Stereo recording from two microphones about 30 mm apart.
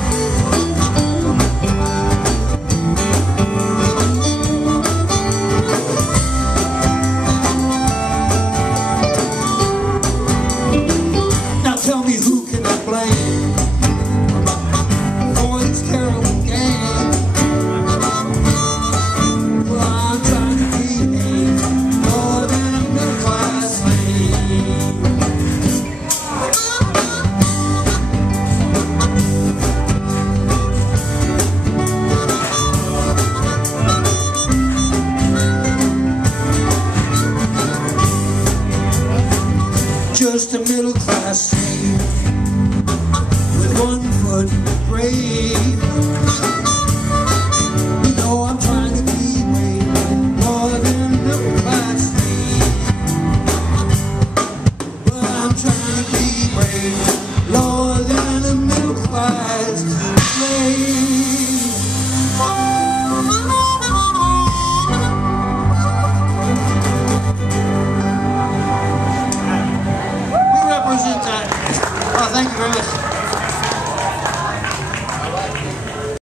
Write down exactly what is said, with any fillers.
Just a middle class slave with one foot in the grave. You know I'm trying to be way more than a middle class slave, but I'm trying to be way more than a middle class slave. Thank you very much.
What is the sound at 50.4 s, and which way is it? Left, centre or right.
Music, left.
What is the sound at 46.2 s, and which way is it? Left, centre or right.
Harmonica, left.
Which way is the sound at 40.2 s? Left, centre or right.
Left.